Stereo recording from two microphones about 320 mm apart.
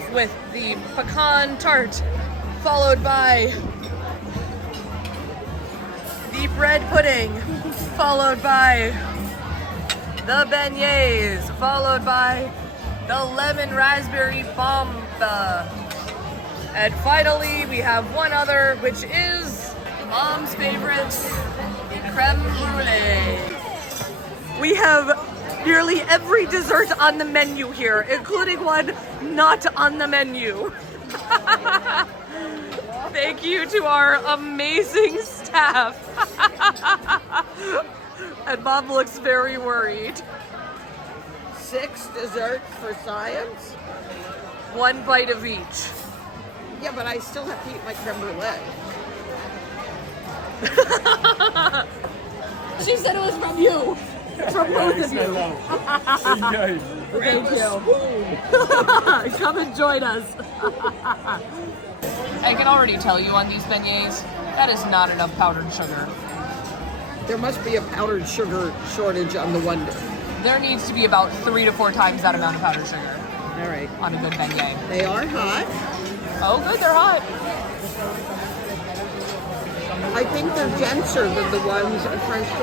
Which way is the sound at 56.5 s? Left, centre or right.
Centre.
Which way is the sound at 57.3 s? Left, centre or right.
Centre.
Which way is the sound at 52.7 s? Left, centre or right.
Centre.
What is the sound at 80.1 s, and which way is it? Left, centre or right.
Speech, centre.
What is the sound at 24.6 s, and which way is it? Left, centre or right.
Speech, centre.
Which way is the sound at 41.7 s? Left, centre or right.
Centre.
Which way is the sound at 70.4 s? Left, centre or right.
Centre.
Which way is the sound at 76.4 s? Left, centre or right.
Centre.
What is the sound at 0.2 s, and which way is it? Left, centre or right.
Speech, centre.